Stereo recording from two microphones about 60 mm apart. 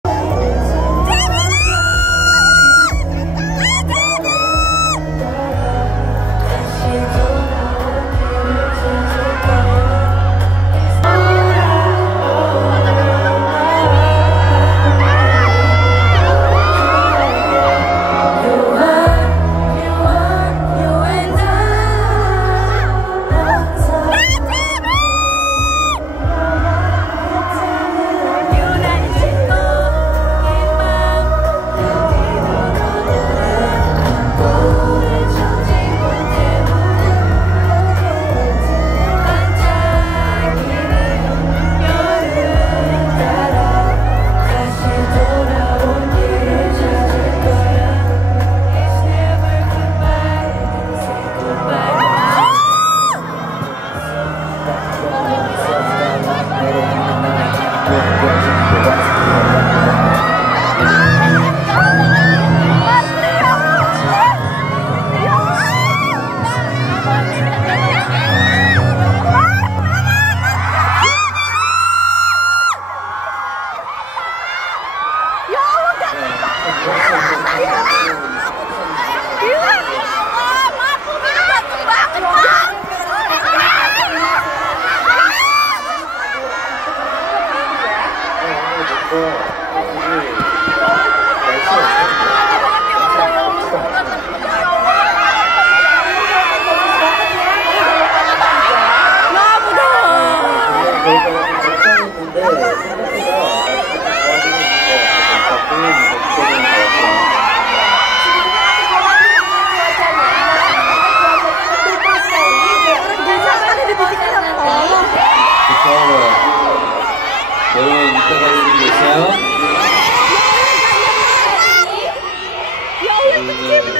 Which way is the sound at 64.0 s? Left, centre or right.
Centre.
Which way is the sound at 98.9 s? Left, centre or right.
Right.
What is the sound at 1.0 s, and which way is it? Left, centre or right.
Music, left.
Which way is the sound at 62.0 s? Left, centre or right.
Centre.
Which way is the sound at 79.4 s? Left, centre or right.
Left.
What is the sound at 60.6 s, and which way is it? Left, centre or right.
Music, centre.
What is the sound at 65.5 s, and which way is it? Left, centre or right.
Music, left.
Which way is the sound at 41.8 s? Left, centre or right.
Right.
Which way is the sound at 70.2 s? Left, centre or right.
Centre.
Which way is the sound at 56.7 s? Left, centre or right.
Centre.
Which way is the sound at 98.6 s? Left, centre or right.
Right.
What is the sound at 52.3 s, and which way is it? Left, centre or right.
Music, left.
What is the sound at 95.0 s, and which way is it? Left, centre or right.
Run, right.